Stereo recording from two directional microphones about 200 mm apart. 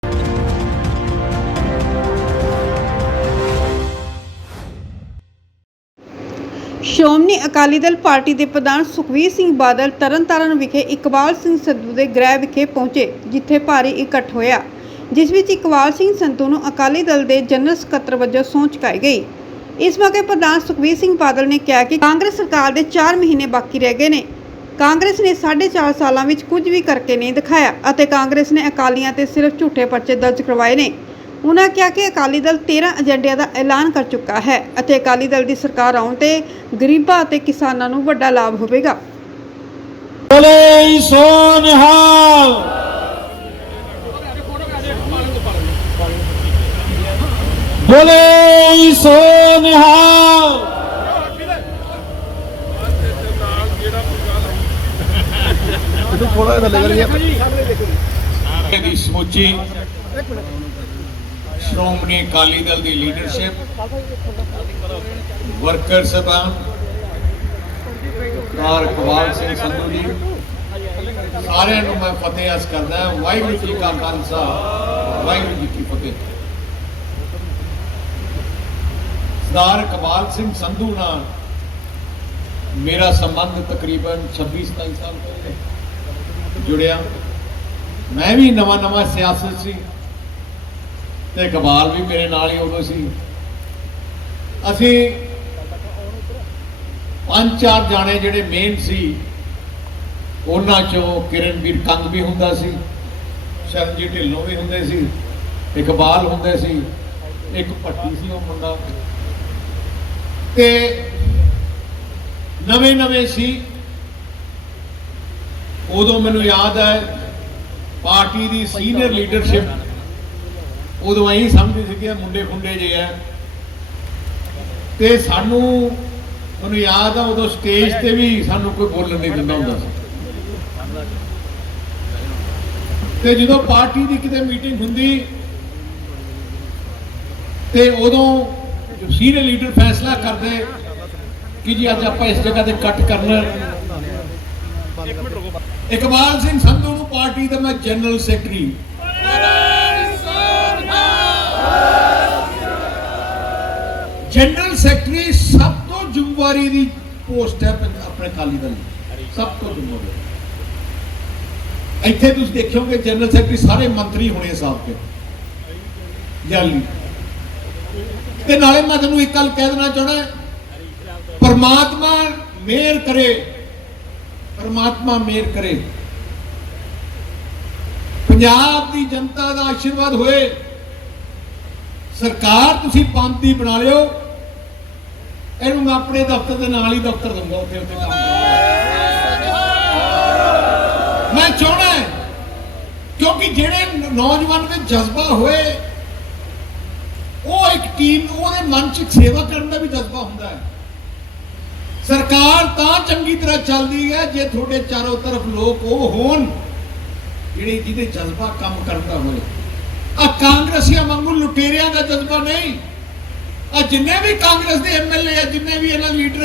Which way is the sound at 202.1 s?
55° right (ahead or behind).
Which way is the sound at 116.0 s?
55° right (ahead or behind).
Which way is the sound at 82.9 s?
55° right (ahead or behind).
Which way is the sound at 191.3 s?
55° right (ahead or behind).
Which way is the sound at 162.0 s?
55° right (ahead or behind).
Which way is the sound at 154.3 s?
55° right (ahead or behind).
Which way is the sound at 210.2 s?
55° right (ahead or behind).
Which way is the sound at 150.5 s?
30° right (ahead or behind).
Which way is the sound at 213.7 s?
55° right (ahead or behind).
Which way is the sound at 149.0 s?
50° left (ahead or behind).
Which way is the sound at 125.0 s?
55° right (ahead or behind).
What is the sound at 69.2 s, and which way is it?
A man's voice, 10° left (ahead or behind).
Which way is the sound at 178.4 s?
55° right (ahead or behind).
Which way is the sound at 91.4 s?
55° right (ahead or behind).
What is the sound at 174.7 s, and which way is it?
Speech, 55° right (ahead or behind).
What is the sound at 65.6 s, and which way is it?
A man's voice, 55° right (ahead or behind).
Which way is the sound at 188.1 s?
30° right (ahead or behind).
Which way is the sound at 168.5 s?
55° right (ahead or behind).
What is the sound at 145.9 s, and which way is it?
Speech, 55° right (ahead or behind).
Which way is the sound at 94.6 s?
55° right (ahead or behind).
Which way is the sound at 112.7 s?
55° right (ahead or behind).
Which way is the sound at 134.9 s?
55° right (ahead or behind).